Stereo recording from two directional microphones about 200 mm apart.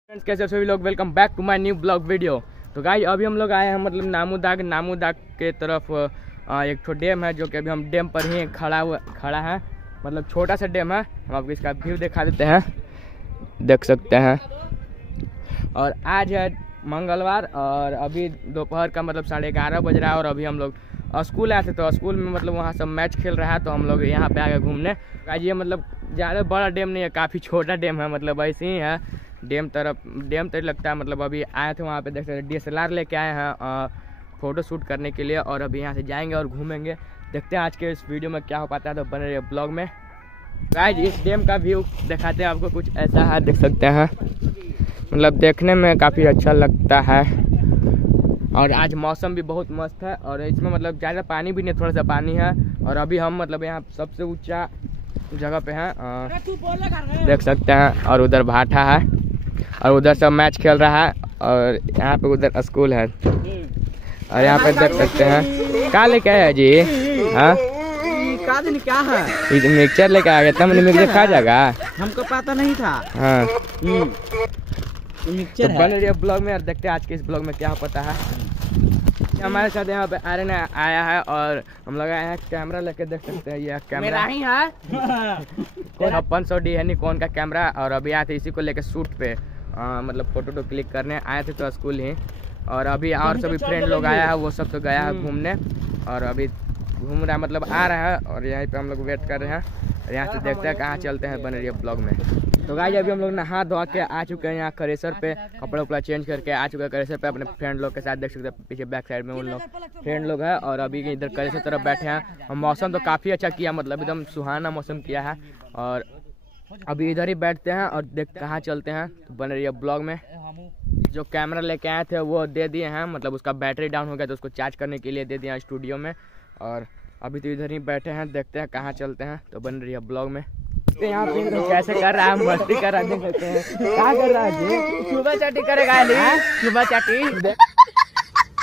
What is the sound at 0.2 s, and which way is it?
Speech, centre (ahead or behind).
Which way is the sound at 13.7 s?
Centre (ahead or behind).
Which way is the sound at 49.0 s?
Centre (ahead or behind).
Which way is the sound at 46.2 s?
10° left (ahead or behind).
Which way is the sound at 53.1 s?
Centre (ahead or behind).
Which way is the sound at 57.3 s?
Centre (ahead or behind).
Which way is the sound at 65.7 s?
Centre (ahead or behind).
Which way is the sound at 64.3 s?
5° left (ahead or behind).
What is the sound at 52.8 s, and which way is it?
Speech, 15° left (ahead or behind).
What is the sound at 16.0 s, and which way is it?
Speech, 5° left (ahead or behind).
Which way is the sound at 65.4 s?
10° right (ahead or behind).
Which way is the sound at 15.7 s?
25° left (ahead or behind).